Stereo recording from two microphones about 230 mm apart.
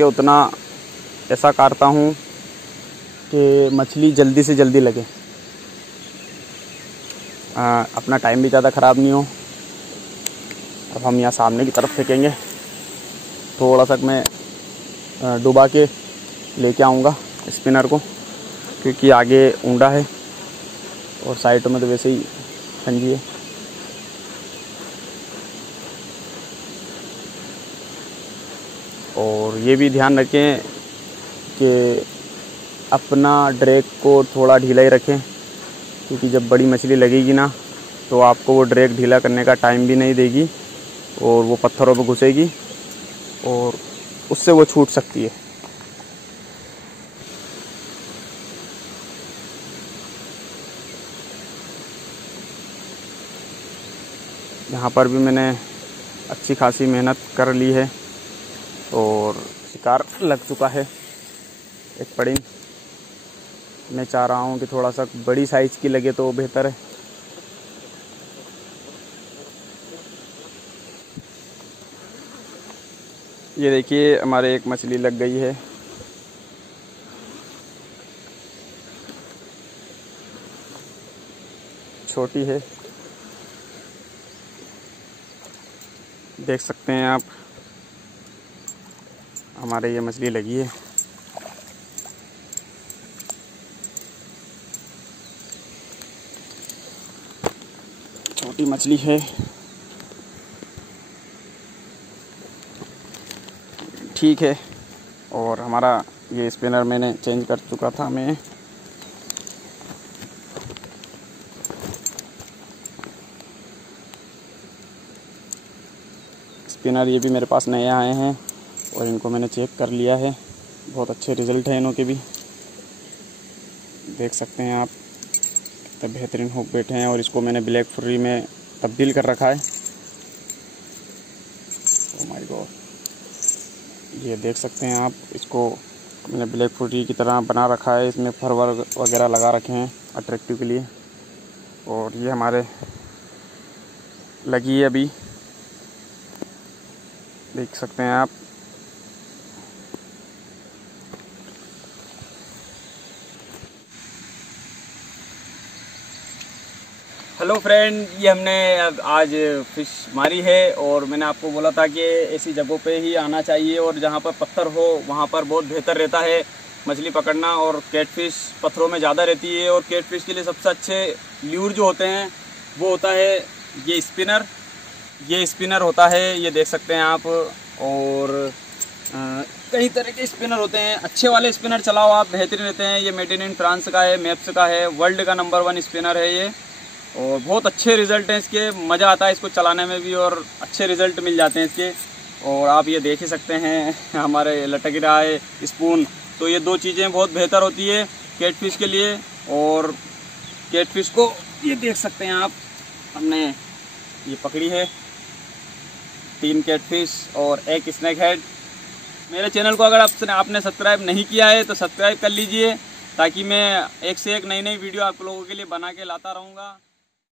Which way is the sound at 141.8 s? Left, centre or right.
Centre.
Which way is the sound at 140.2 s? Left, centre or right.
Centre.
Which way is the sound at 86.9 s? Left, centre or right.
Centre.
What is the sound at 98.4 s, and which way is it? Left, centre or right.
Speech, right.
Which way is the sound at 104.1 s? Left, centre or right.
Centre.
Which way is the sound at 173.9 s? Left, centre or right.
Centre.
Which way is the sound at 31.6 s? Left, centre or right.
Centre.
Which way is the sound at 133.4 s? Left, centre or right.
Centre.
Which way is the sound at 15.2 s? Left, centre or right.
Centre.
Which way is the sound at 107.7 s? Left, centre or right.
Centre.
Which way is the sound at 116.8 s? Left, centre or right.
Right.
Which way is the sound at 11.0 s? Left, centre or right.
Centre.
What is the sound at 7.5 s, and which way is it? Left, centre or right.
Speech, centre.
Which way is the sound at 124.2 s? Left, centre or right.
Right.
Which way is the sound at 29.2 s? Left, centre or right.
Centre.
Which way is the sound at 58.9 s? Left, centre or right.
Centre.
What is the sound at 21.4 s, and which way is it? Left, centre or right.
Speech, centre.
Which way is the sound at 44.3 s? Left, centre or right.
Centre.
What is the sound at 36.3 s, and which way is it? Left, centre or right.
Speech, centre.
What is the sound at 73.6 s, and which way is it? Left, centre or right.
Speech, centre.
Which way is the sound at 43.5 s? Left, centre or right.
Centre.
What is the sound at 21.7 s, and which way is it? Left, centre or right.
Speech, centre.